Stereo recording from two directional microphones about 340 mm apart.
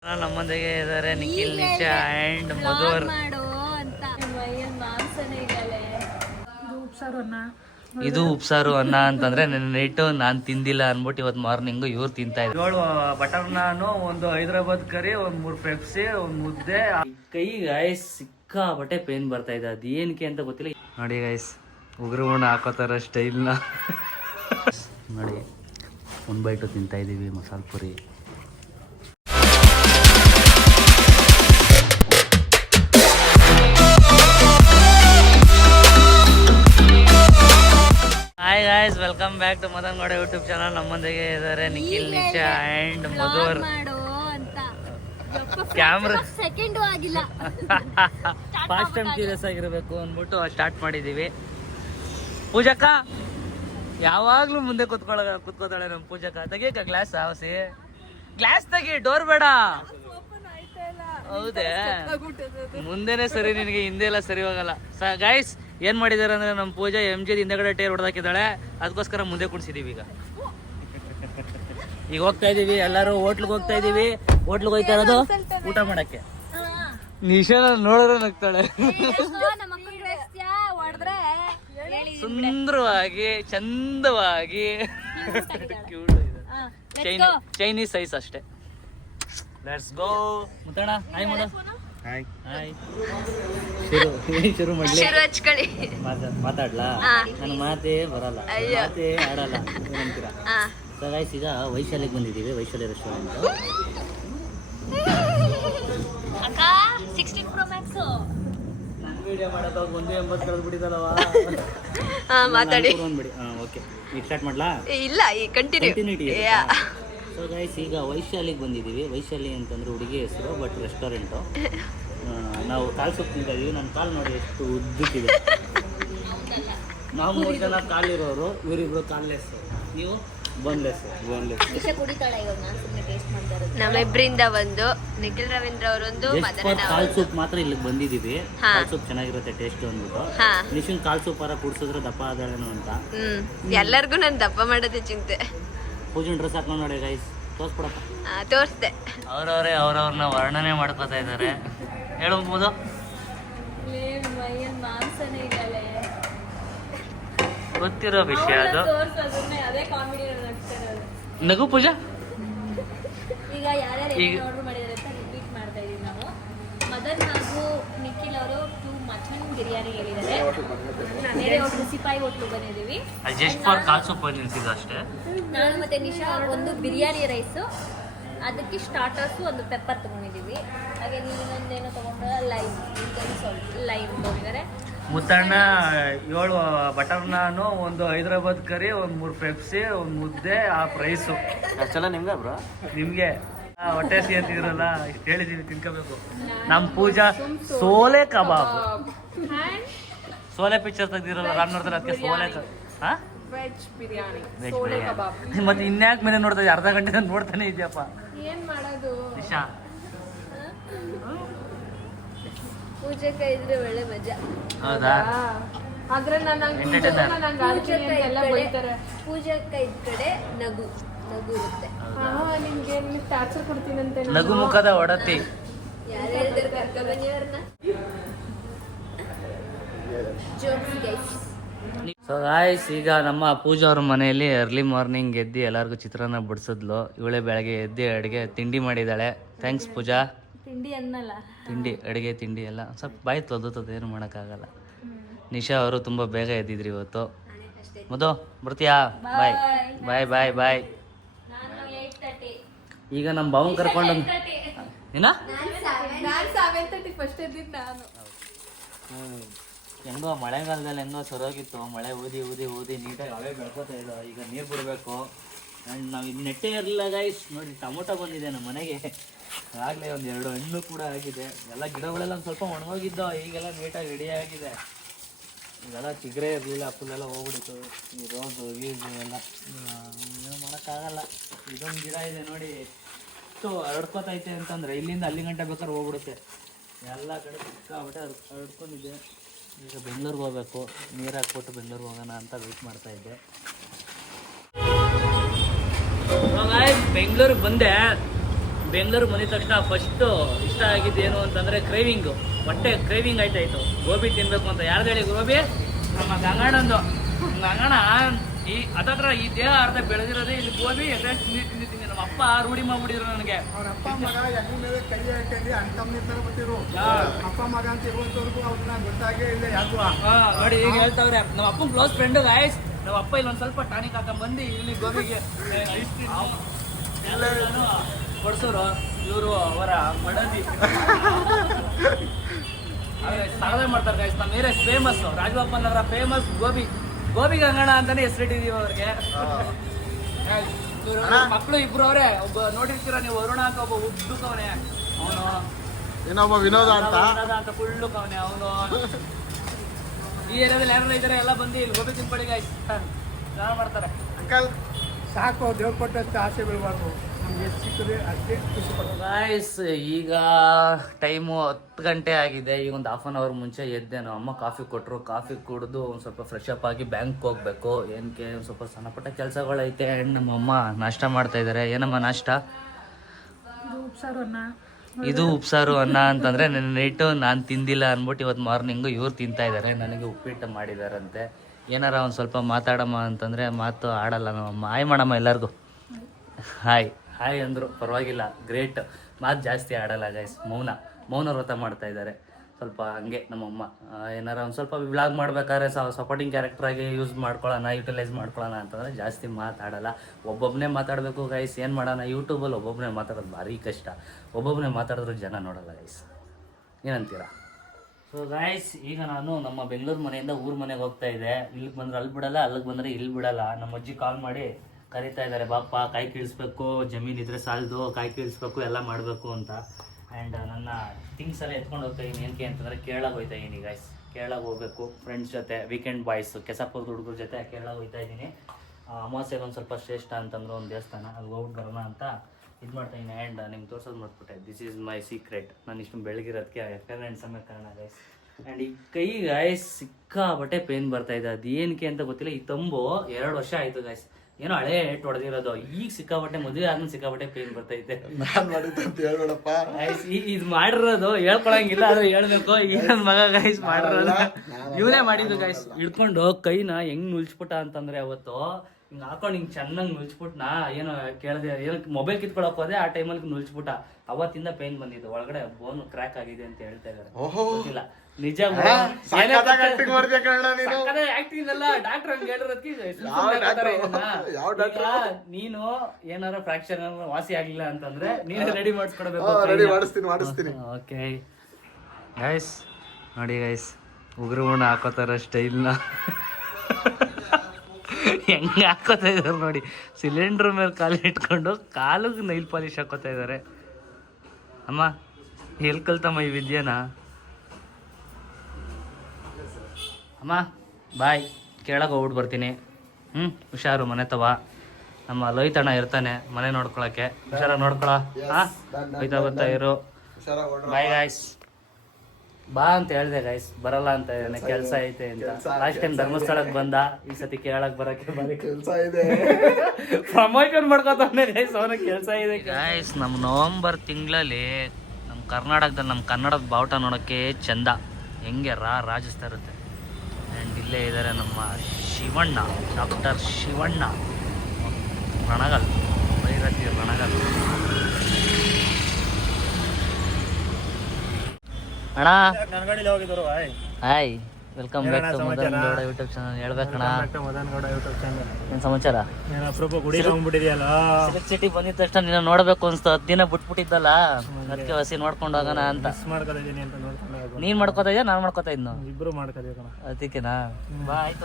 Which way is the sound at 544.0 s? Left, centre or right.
Centre.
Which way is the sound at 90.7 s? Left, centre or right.
Centre.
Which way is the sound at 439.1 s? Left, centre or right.
Centre.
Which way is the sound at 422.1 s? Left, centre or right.
Centre.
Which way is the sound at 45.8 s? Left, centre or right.
Centre.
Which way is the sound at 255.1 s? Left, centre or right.
Centre.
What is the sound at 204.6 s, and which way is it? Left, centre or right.
A man's voice, centre.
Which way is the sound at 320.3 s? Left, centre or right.
Left.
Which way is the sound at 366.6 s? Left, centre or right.
Centre.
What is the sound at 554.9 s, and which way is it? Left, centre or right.
A man's voice, centre.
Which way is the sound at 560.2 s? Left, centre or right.
Centre.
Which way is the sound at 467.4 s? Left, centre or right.
Centre.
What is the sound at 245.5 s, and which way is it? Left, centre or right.
Speech, centre.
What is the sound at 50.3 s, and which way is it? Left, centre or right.
Speech, centre.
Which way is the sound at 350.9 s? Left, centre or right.
Left.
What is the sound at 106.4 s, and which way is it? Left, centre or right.
Speech, centre.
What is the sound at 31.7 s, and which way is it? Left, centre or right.
Music, centre.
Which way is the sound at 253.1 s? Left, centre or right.
Centre.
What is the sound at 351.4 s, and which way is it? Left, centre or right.
Speech, centre.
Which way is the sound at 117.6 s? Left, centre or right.
Centre.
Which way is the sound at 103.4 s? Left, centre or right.
Centre.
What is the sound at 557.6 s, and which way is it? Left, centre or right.
A man's voice, centre.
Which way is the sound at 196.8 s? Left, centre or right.
Centre.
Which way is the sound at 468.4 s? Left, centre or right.
Centre.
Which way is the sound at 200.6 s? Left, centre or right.
Centre.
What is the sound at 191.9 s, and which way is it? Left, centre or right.
A man's voice, centre.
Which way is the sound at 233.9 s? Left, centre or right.
Centre.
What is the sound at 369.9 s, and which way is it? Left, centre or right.
Speech, right.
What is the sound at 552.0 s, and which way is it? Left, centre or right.
A man's voice, centre.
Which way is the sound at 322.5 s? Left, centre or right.
Left.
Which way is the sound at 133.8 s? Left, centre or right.
Centre.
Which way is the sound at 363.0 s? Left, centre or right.
Centre.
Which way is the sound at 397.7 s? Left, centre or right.
Centre.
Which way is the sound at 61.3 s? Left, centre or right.
Centre.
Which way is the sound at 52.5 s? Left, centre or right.
Centre.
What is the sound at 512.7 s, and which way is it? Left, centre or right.
A man's voice, centre.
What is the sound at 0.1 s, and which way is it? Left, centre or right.
A man's voice, centre.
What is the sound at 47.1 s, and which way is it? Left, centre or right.
Speech, centre.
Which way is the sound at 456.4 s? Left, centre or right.
Centre.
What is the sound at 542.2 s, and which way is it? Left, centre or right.
A man's voice, centre.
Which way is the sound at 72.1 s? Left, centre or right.
Centre.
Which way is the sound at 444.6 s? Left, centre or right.
Centre.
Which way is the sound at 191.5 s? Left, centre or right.
Right.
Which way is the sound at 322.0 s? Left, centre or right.
Centre.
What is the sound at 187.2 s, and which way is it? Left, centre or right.
A man's voice, centre.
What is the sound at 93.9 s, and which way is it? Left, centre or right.
Speech, centre.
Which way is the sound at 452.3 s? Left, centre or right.
Left.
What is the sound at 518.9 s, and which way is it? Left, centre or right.
Speech, centre.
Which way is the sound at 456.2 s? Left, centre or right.
Left.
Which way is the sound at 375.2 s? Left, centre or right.
Centre.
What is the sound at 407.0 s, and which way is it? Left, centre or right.
Speech, centre.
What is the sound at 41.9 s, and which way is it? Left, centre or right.
Speech, centre.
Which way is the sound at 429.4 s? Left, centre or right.
Centre.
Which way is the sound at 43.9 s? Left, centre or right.
Centre.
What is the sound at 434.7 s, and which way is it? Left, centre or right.
Speech, centre.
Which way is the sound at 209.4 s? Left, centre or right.
Centre.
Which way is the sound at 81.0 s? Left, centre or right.
Centre.